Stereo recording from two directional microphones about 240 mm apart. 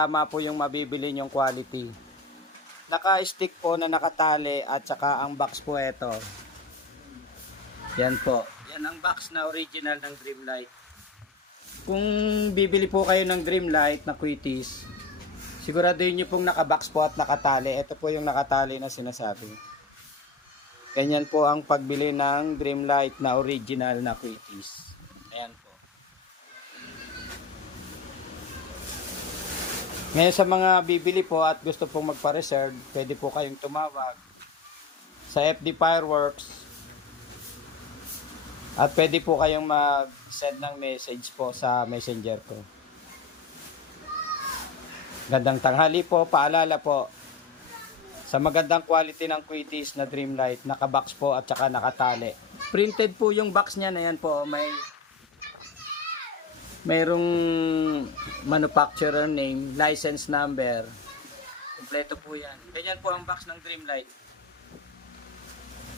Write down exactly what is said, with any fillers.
Tama po yung mabibili nyong quality. Naka-stick po na nakatali at saka ang box po ito. Yan po. Yan ang box na original ng Dreamlight. Kung bibili po kayo ng Dreamlight na Quitis, siguraduhin nyo pong naka-box po at nakatali. Ito po yung nakatali na sinasabi. Ganyan po ang pagbili ng Dreamlight na original na Quitis. Ayan po. Ngayon sa mga bibili po at gusto pong magpa-reserve, pwede po kayong tumawag sa F D Fireworks at pwede po kayong mag-send ng message po sa messenger ko. Gandang tanghali po, paalala po sa magandang quality ng Quitis na Dreamlight, naka-box po at saka nakatali. Printed po yung box niya na yan po, may mayroong manufacturer name, license number. Kompleto po yan. Ganyan po ang box ng Dreamlight.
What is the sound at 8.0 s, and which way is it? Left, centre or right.
Speech, centre.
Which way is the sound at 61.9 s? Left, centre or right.
Centre.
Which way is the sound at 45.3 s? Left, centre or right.
Left.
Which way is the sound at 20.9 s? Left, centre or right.
Centre.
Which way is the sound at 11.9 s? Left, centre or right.
Left.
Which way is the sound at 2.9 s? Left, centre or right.
Centre.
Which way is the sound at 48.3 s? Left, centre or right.
Left.